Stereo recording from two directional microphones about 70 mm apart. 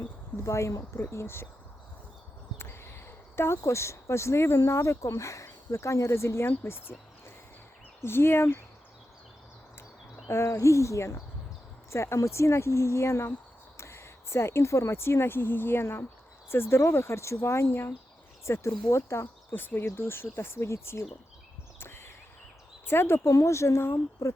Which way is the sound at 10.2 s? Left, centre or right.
Left.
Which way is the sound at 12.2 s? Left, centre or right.
Left.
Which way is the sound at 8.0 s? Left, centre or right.
Left.